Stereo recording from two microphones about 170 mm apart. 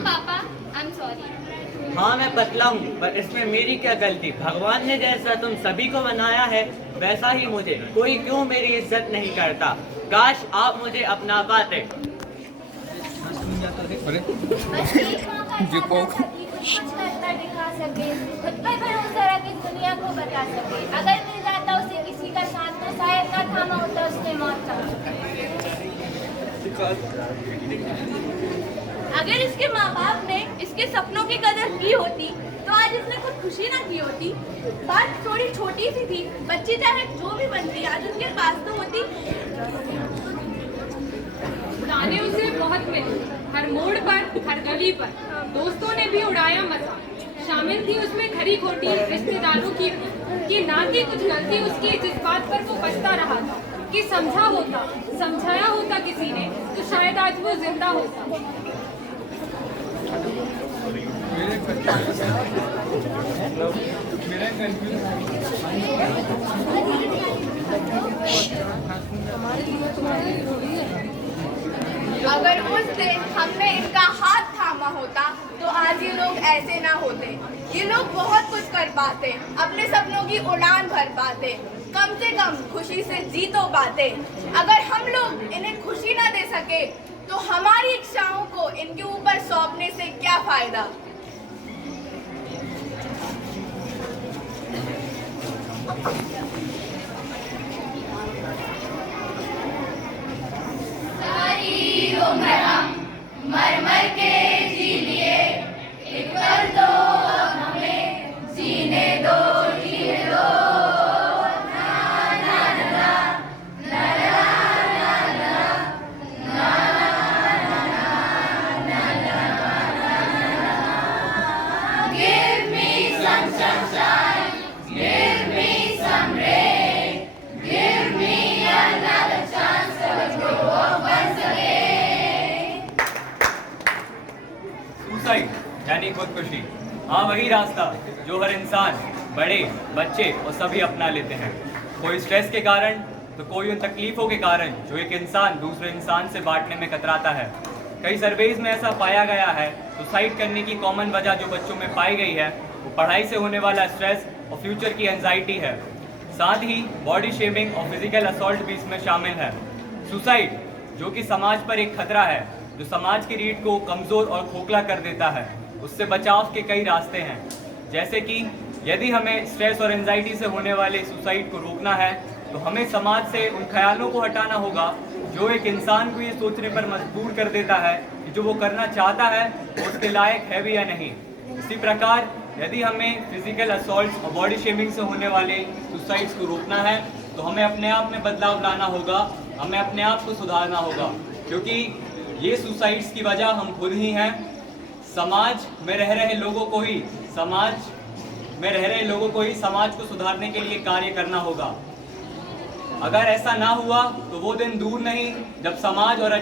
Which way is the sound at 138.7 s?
5° left (ahead or behind).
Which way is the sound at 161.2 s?
5° left (ahead or behind).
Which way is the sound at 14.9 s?
90° right.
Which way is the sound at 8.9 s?
10° left (ahead or behind).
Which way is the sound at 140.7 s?
Centre (ahead or behind).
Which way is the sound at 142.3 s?
Centre (ahead or behind).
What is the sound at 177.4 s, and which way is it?
Speech, 10° left (ahead or behind).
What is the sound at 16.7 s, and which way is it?
A woman's voice, 30° left (ahead or behind).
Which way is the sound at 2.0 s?
20° left (ahead or behind).